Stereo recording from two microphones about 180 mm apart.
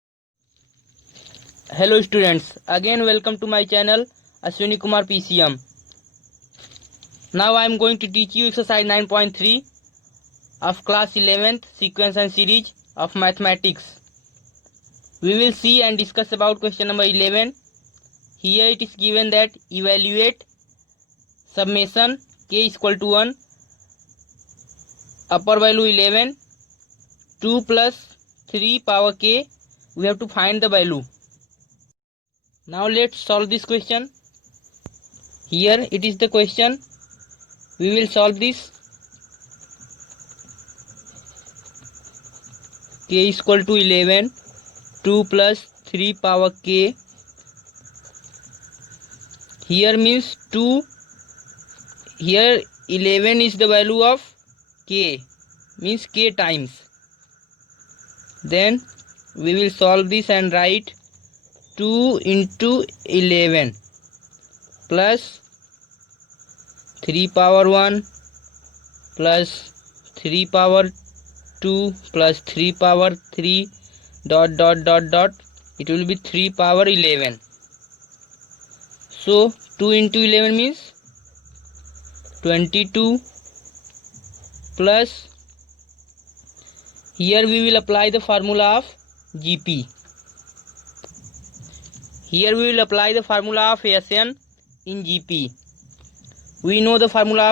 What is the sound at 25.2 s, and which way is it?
Speech, 20° left (ahead or behind).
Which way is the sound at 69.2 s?
30° left (ahead or behind).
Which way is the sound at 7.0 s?
25° left (ahead or behind).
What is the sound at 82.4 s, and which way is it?
Speech, 30° left (ahead or behind).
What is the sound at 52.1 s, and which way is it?
A man's voice, 30° left (ahead or behind).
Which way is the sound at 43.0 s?
25° left (ahead or behind).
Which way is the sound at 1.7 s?
20° left (ahead or behind).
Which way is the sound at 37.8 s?
25° left (ahead or behind).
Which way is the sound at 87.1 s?
25° left (ahead or behind).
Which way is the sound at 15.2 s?
20° left (ahead or behind).